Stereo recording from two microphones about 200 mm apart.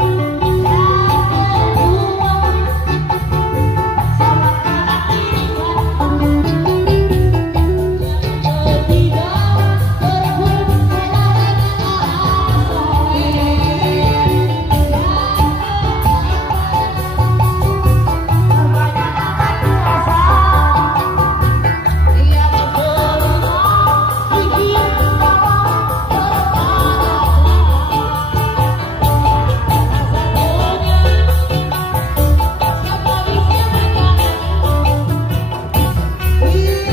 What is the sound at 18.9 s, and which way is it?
Music, centre (ahead or behind).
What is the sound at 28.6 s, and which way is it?
Music, 30° left (ahead or behind).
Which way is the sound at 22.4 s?
30° left (ahead or behind).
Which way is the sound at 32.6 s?
30° left (ahead or behind).